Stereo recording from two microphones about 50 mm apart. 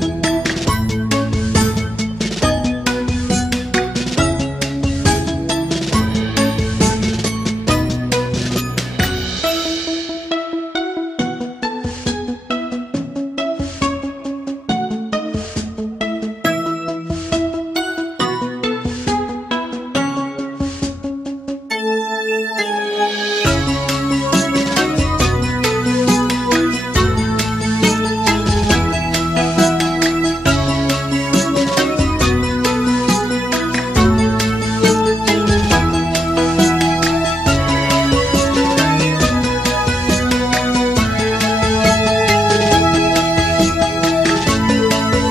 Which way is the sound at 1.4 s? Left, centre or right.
Centre.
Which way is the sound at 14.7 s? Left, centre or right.
Centre.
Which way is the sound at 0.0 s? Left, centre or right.
Centre.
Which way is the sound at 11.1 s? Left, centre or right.
Centre.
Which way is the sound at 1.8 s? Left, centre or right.
Centre.